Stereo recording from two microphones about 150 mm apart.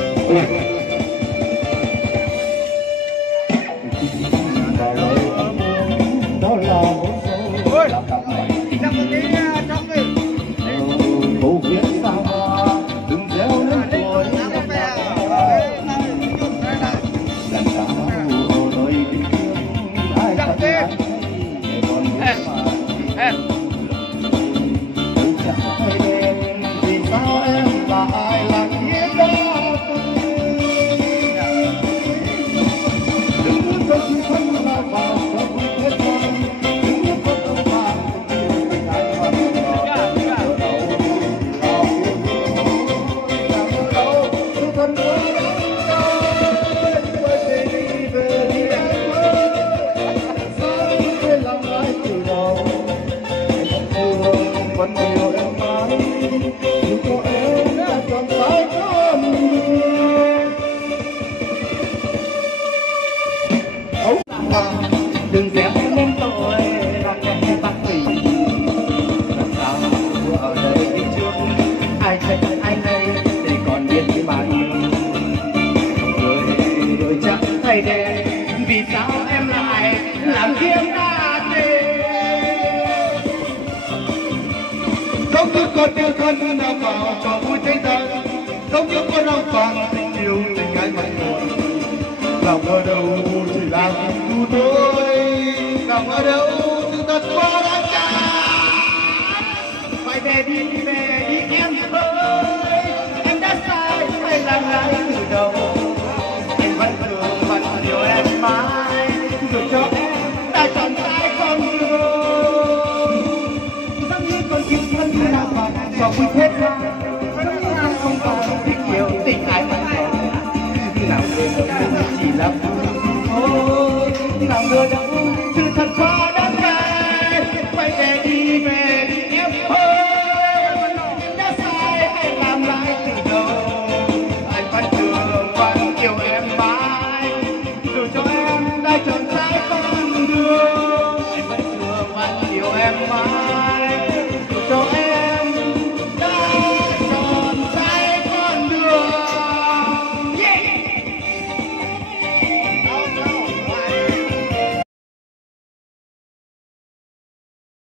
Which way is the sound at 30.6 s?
30° left (ahead or behind).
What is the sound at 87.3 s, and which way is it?
Music, 30° left (ahead or behind).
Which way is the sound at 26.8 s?
35° left (ahead or behind).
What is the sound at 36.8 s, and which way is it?
Music, 35° left (ahead or behind).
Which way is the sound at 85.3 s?
35° left (ahead or behind).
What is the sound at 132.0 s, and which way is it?
Music, 35° left (ahead or behind).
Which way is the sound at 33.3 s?
30° left (ahead or behind).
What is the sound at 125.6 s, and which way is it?
Music, 35° left (ahead or behind).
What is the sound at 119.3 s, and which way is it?
Music, 35° left (ahead or behind).